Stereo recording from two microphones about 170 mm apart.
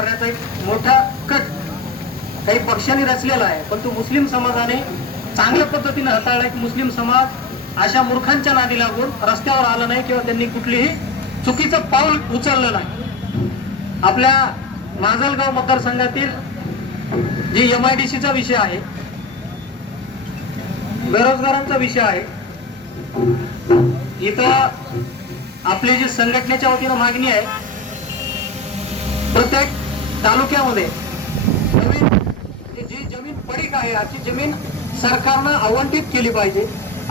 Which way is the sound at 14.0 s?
30° left (ahead or behind).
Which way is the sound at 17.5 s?
30° left (ahead or behind).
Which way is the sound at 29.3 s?
30° left (ahead or behind).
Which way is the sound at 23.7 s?
30° left (ahead or behind).